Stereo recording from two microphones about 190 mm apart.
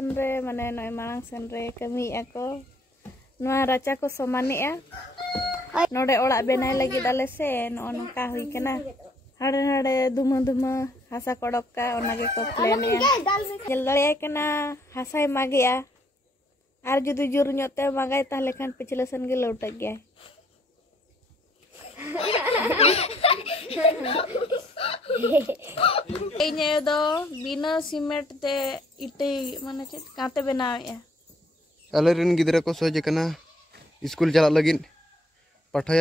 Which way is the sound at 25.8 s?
30° left (ahead or behind).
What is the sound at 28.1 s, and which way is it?
Speech, 25° left (ahead or behind).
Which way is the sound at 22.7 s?
35° left (ahead or behind).